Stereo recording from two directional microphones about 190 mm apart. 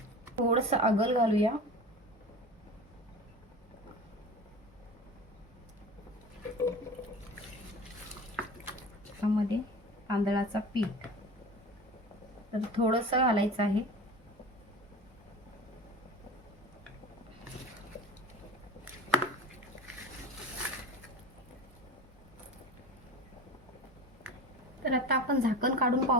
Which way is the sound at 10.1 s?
25° right (ahead or behind).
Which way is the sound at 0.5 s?
35° right (ahead or behind).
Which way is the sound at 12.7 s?
30° right (ahead or behind).